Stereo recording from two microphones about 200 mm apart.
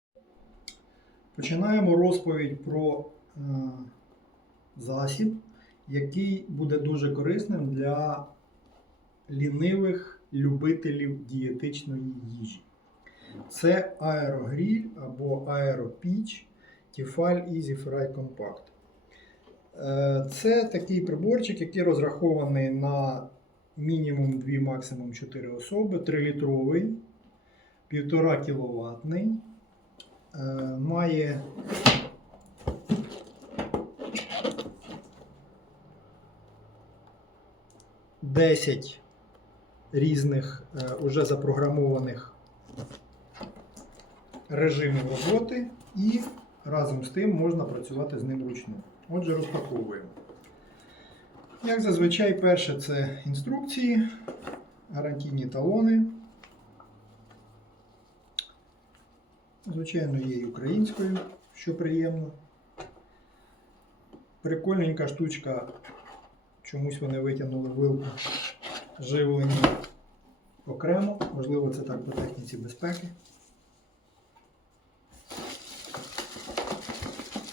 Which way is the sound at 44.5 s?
55° left (ahead or behind).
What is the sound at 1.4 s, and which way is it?
Speech, 60° left (ahead or behind).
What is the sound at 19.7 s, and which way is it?
Speech, 60° left (ahead or behind).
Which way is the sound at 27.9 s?
60° left (ahead or behind).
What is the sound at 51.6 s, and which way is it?
Speech, 55° left (ahead or behind).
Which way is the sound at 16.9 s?
55° left (ahead or behind).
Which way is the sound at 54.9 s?
50° left (ahead or behind).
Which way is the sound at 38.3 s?
65° left (ahead or behind).